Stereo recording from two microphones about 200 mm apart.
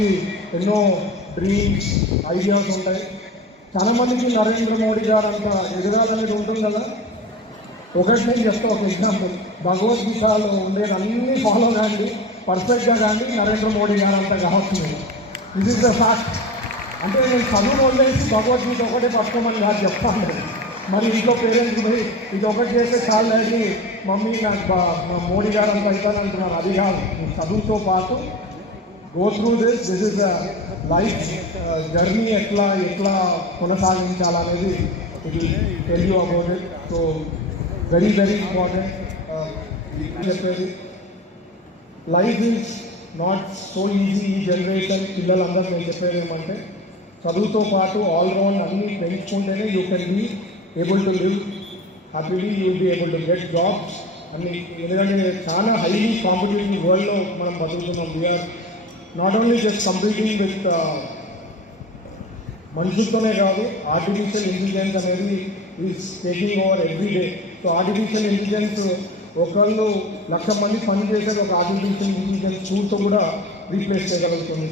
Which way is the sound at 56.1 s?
40° left (ahead or behind).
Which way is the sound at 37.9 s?
35° left (ahead or behind).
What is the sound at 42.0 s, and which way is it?
A man's voice, 35° left (ahead or behind).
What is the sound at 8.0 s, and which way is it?
A man's voice, 30° left (ahead or behind).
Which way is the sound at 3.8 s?
30° left (ahead or behind).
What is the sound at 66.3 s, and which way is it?
A man's voice, 35° left (ahead or behind).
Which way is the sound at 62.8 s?
40° left (ahead or behind).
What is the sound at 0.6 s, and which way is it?
A man's voice, 30° left (ahead or behind).